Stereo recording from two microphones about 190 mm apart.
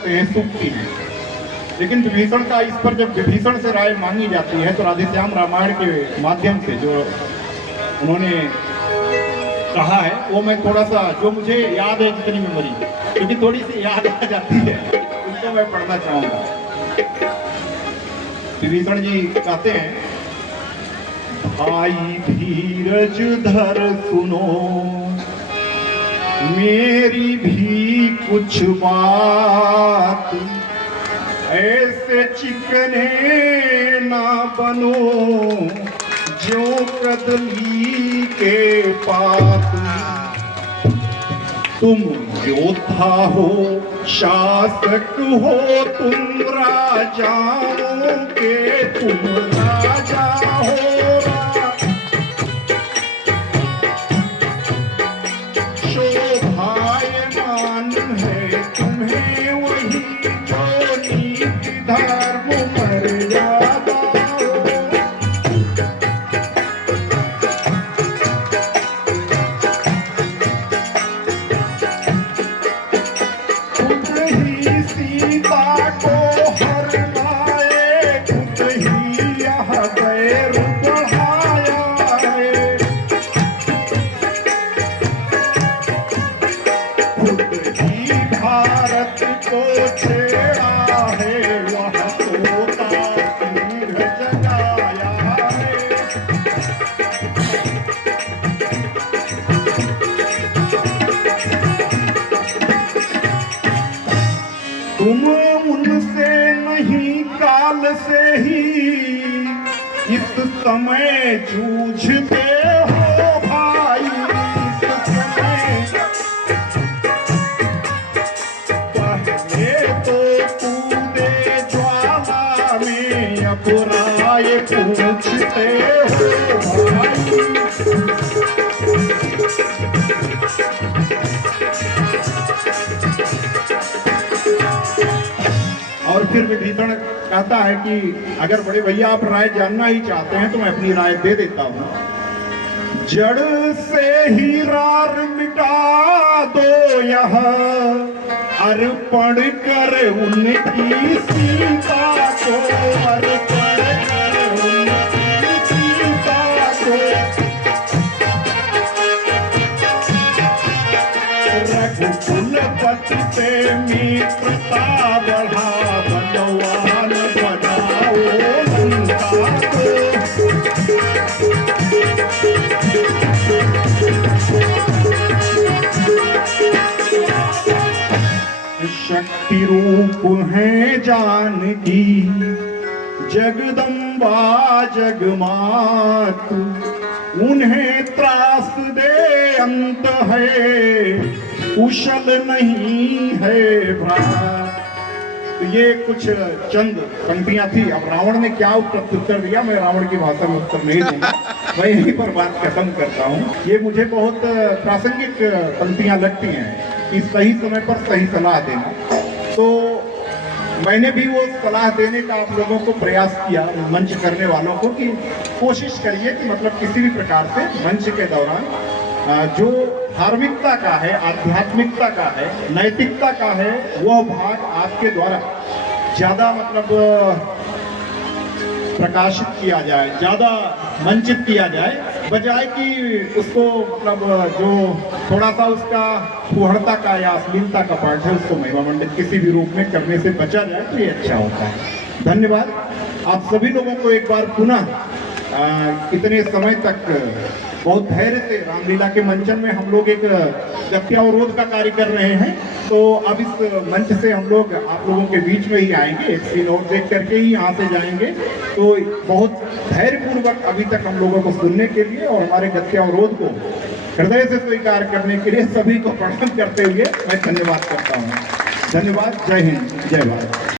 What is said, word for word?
सुक्ति में। लेकिन विभीषण का इस पर जब विभीषण से राय मांगी जाती है तो राधेश्याम रामायण के माध्यम से जो उन्होंने कहा है वो मैं थोड़ा सा, जो मुझे याद है जितनी मेमोरी, क्योंकि थोड़ी सी याद आ जाती है, उसको मैं पढ़ना चाहूंगा। विभीषण जी कहते हैं, भाई धीरज धर सुनो मेरी भी कुछ बात, ऐसे चिकने ना बनो जो कदली के पात। तुम योद्धा हो, शासक हो, तुम राजाओं के, तुम राजा हो। शोभायमान है तुम्हें वही जो नीति धर्म मर्यादा हो। खुद ही सीता को हर लाए, खुद ही यहाँ पैर बढ़ाया है, खुद ही भारत को छेड़ा है, वह सोता सिंह जगाया है। तुम उनसे नहीं काल से ही इस समय जूझते हो भाई, इस समय पहले तो कूदे ज्वाला में, अब राय पूछते हो भाई। और फिर विभीषण कहता है कि अगर बड़े भैया आप राय जानना ही चाहते हैं तो मैं अपनी राय दे देता हूं। जड़ से ही रार मिटा दो यह, अर्पण कर उनकी सीता को, अर्पण कर उनकी सीता को। रघुकुलपति से मित्रता बढ़ा, बलवान बनाओ लंका को। शक्ति रूप है जानकी, जगदम्बा जगमात, उन्हें त्रास दे अंत है, कुशल नहीं है भ्रात। तो ये कुछ चंद पंक्तियां थी। अब रावण ने क्या उत्तर दिया, मैं रावण की भाषा में उत्तर नहीं दूंगा, मैं यहीं पर बात खत्म करता हूँ। ये मुझे बहुत प्रासंगिक पंक्तियां लगती हैं कि सही समय पर सही सलाह देना। तो मैंने भी वो सलाह देने का आप लोगों को प्रयास किया, मंच करने वालों को, कि कोशिश करिए कि मतलब किसी भी प्रकार से मंच के दौरान जो धार्मिकता का है, आध्यात्मिकता का है, नैतिकता का है, वह भाग आपके द्वारा ज़्यादा मतलब प्रकाशित किया जाए, ज़्यादा मंचित किया जाए, बजाय कि उसको मतलब जो थोड़ा सा उसका फुहड़ता का या अश्लीलता का पार्ट है उसको महिमा मंडित किसी भी रूप में करने से बचा जाए तो ये अच्छा होता है। धन्यवाद आप सभी लोगों को एक बार पुनः इतने समय तक बहुत धैर्य से रामलीला के मंचन में हम लोग एक गत्यावरोध का कार्य कर रहे हैं। तो अब इस मंच से हम लोग आप लोगों के बीच में ही आएंगे, एक सीन और देख करके ही यहाँ से जाएंगे। तो बहुत धैर्यपूर्वक अभी तक हम लोगों को सुनने के लिए और हमारे गत्यावरोध को हृदय से स्वीकार करने के लिए सभी को प्रणाम करते हुए मैं धन्यवाद करता हूँ। धन्यवाद। जय हिंद, जय भारत।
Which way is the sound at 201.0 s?
Centre (ahead or behind).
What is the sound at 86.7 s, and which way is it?
Music, 45° right (ahead or behind).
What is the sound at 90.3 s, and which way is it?
Music, 40° right (ahead or behind).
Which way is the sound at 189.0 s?
40° right (ahead or behind).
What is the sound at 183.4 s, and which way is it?
Speech, 40° right (ahead or behind).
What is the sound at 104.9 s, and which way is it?
Music, 40° right (ahead or behind).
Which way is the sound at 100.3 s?
40° right (ahead or behind).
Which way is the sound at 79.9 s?
45° right (ahead or behind).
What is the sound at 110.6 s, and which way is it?
Music, 40° right (ahead or behind).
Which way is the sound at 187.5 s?
40° right (ahead or behind).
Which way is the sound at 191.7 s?
40° right (ahead or behind).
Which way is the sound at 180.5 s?
40° right (ahead or behind).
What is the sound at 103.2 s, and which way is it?
Music, 40° right (ahead or behind).